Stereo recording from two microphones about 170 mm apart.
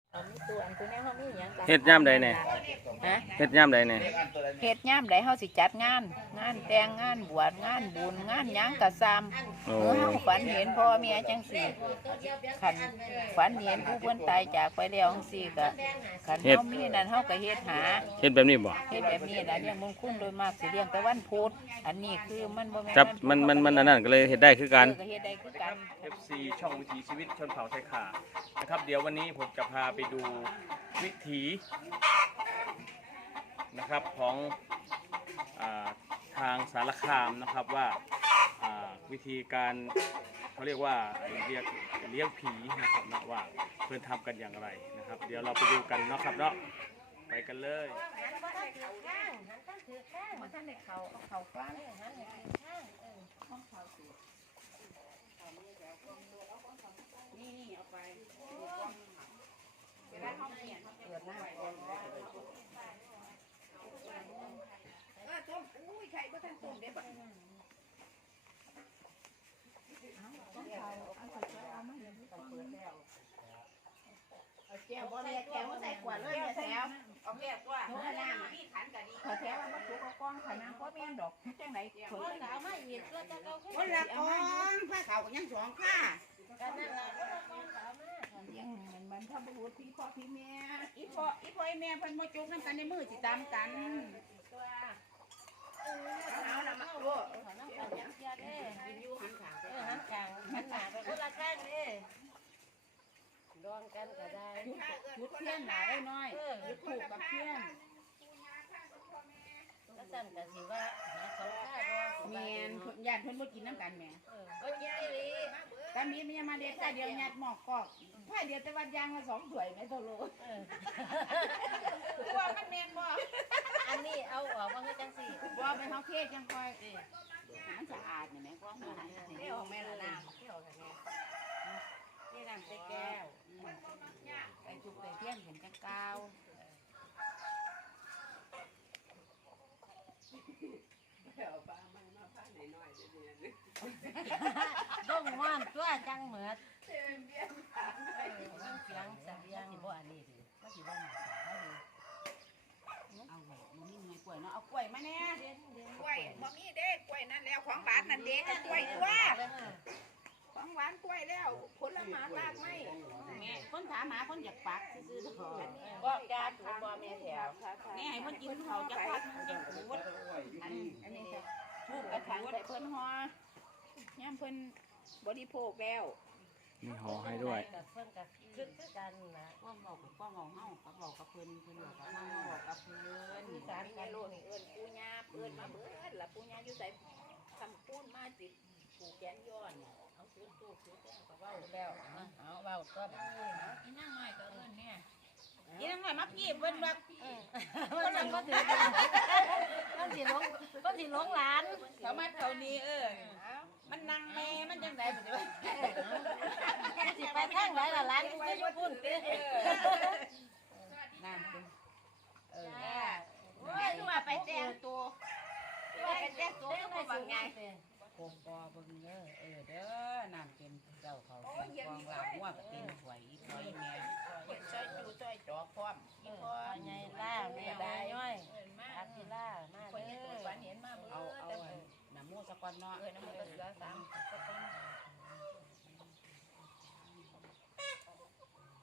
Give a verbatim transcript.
เฮ็ดย่ำใดเนี่ยเฮ็ดย่ำใดเนี่ยเฮ็ดย่ำใดเขาสิจัดงานงานแต่งงานบวชงานบุญงานหยังกะซ้ำเมื่อเขาฝันเห็นพ่อเมียจังสี่ขันฝันเห็นผู้เพิ่นตายจากไปแล้วจังสี่กะขันเขามีนั่นเขาก็เฮ็ดหาเฮ็ดแบบนี้บ่เฮ็ดแบบนี้นะอย่างมงคลโดยมากสิเลี้ยงแต่วันพุธอันนี้คือมันบ่แม่นมันมันมันอันนั้นก็เลยเฮ็ดได้คือกันเฮ็ดได้คือกัน เอฟ ซี ช่องวิถีชีวิตชนเผ่าไทยขานะครับเดี๋ยววันนี้ผมจะพาไปดูวิถีนะครับของทางสารคามนะครับว่าวิธีการเขาเรียกว่าเรียกเลี้ยงผีนะครับนะว่าเพื่อนทำกันอย่างไรนะครับเดี๋ยวเราไปดูกันเนาะครับเนาะไปกันเลยอุ้ยใครก็ทั้งต้มได้บ่เอาแก้วบ่แม่แก้วใส่ขวดเลยแม่แถวเอาแก้วกว่าน้ำนี่ขันก็ดีขอแถวว่าบ่ถูกเอากองขันน้ำบ่แม่นดอกจังได๋ขอเอามาอีกเพื่อจะเอาคนละกองพระเขาก็ยังสองค่ะก็นั่นล่ะคนละกองเอามายังมันมันถ้าบ่ฮู้พี่พ่อพี่แม่อีพ่ออีพ่ออีแม่เพิ่นบ่จุกนำกันในมือสิตามกันเอาละมาโอ้น้ำกันยังเสียเด้กินอยู่หันขางเออหันขางหันหน้าไปคนละข้างเด้ดองกันก็ได้ชุดเทียนหนาได้น้อยชุดถูกกับเทียนก็สั่นกันสิว่าหาเขาฆ่าบ่แม่นญาติเพิ่นบ่กินน้ำกันแม่เออบ่กินอีหลีตามีมันยังมาเด็ดแต่เดียวญาติหมอกกอกถ้าเดียวแต่วันยางละสองถ้วยแม่โตโลเออว่ามันแม่นบ่อันนี้เอาออกว่าคือจังซี่บ่ไปเฮาเทจังค่อยเอ้มันสะอาดนี่แม่กองมันนี่ออกแม่ละน้ำที่ออกกันแม่นี่น้ำใส่แก้วใส่จุกใส่เทียนเห็นจังกาวเอาปลามามาพาหน่อยๆเดี๋ยวนี้ต้องว่านตัวจังเหมือดเสียงเสียงเสียงสิบ่อันนี้สิก็สิบ่หนาเขาดีเอาไว้มันมีหน่วยกล้วยเนาะเอากล้วยมาแน่กล้วยบ่มีเด้กล้วยนั่นแล้วของหวานนั่นเด้ก็กล้วยตัวของหวานกล้วยแล้วผลไม้ลากไม่แม่คนถามหาคนอยากปักซื้อๆเถอะบ่ยาถูบ่แม่แถวแม่ให้เพิ่นกินข้าวจักพักจังพูดอันอันนี้ค่ะถูกกระถางใส่เพิ่นห่อย่ามเพิ่นบริโภคแล้วมีห่อให้ด้วยเพิ่นก็คือคือกันนะว่าบอกกับว่าเฮากับบอกกับเพิ่นเพิ่นบอกกับเฮาบอกกับเพิ่นสารกันโลกนี่เอิ้นปู่ย่าเอิ้นมาเบิดล่ะปู่ย่าอยู่ไสทำปูนมาสิผูกแขนย้อนเอาซื้อตู้ซื้อแก้วก็เว้าแล้วเอาเว้าก็อีนางน้อยก็เอิ้นแน่อีนางน้อยมาพี่เพิ่นว่าเออเพิ่นก็ถือเพิ่นสิหลงเพิ่นสิหลงหลานเขามาเท่านี้เออมันนั่งแม่มันจังได๋บ่สิไปทางไหนล่ะหลานกูก็อยู่พุ่นตินั่นเออโอ้ยคือว่าไปแต่งตัวว่าไปแต่งตัวก็บ่ไงโกบอเบิ่งเด้อเออเด้อน้ำเต็มเจ้าเขากองลาบหัวก็เต็มถ้วยอีพ่อยแม่เฮ็ดซอยจูซอยจอกพร้อมอีพ่อใหญ่ล่าแม่ได้ย่อยอาทิล่ามาเด้อฝันเห็นมาเอาเอาน้ำมูสะก่อนเนาะเออน้ำมูก็เหลือสามสะก่อน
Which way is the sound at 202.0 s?
20° left (ahead or behind).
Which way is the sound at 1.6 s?
10° left (ahead or behind).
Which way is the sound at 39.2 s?
Centre (ahead or behind).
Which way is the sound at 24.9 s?
5° left (ahead or behind).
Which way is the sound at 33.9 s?
5° right (ahead or behind).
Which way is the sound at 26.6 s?
5° right (ahead or behind).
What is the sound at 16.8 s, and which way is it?
Speech, 10° left (ahead or behind).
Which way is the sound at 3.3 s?
15° left (ahead or behind).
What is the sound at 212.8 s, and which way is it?
A woman's voice, 5° left (ahead or behind).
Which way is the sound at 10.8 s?
15° left (ahead or behind).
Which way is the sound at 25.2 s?
5° left (ahead or behind).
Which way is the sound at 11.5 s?
65° left (ahead or behind).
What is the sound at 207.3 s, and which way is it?
Speech, 5° left (ahead or behind).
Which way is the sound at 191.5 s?
15° left (ahead or behind).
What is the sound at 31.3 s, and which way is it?
Speech, 5° right (ahead or behind).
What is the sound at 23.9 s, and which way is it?
A man's voice, 25° left (ahead or behind).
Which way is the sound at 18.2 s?
30° left (ahead or behind).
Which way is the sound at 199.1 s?
10° left (ahead or behind).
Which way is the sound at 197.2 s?
10° left (ahead or behind).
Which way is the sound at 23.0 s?
25° left (ahead or behind).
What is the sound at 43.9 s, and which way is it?
Speech, centre (ahead or behind).